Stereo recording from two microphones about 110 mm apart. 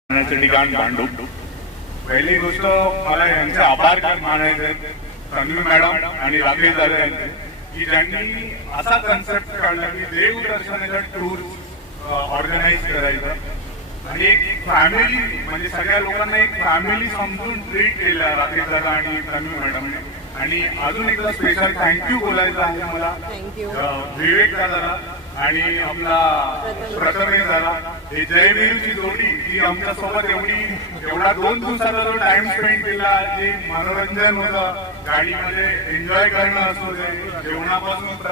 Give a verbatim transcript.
ठिकाण भांडूप. पहिली गोष्ट मला यांचे आभार मानायचे तन्वी मॅडम आणि राकेश दादा यांचे की ज्यांनी असा कन्सेप्ट काढला की देवदर्शनाचा टूर ऑर्गनाईज करायचा आणि एक फॅमिली म्हणजे सगळ्या लोकांना एक फॅमिली समजून ट्रीट केलं राकेश दादा आणि तन्वी मॅडमने. आणि अजून एकदा स्पेशल थँक्यू बोलायचं आहे मला विवेक दादाला आणि आपला प्रथमेश दादा. हे जयवीरची जोडी जी आमच्या सोबत एवढी एवढा दोन दिवसाचा जो टाइम स्पेंड केला, जे मनोरंजन होतं गाडीमध्ये एन्जॉय करणं असू दे, जेवणापासून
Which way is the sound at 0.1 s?
50° left (ahead or behind).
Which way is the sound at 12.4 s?
35° left (ahead or behind).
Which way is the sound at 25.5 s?
35° left (ahead or behind).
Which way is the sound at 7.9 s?
35° left (ahead or behind).